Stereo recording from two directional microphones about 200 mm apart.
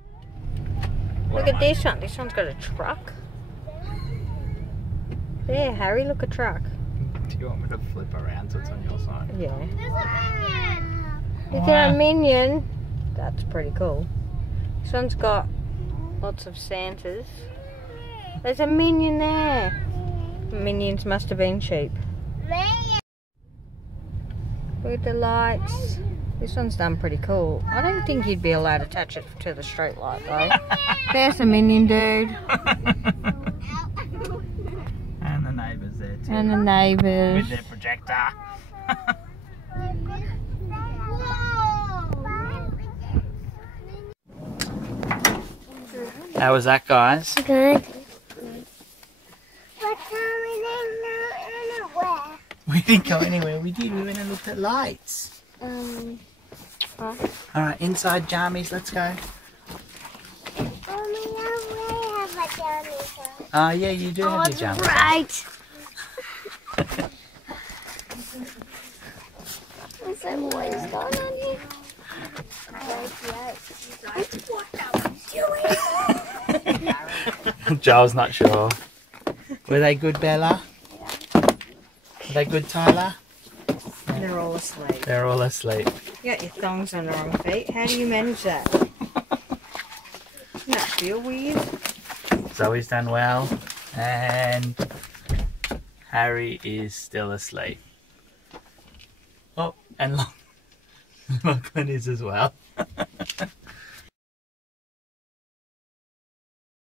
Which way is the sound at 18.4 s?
10° left (ahead or behind).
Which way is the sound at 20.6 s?
10° left (ahead or behind).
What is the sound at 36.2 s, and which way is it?
Music, 20° right (ahead or behind).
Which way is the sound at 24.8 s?
10° right (ahead or behind).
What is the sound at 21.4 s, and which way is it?
Speech, 10° left (ahead or behind).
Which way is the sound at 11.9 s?
20° left (ahead or behind).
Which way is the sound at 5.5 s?
10° left (ahead or behind).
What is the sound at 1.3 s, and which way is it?
Speech, centre (ahead or behind).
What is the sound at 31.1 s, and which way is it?
Speech, 10° right (ahead or behind).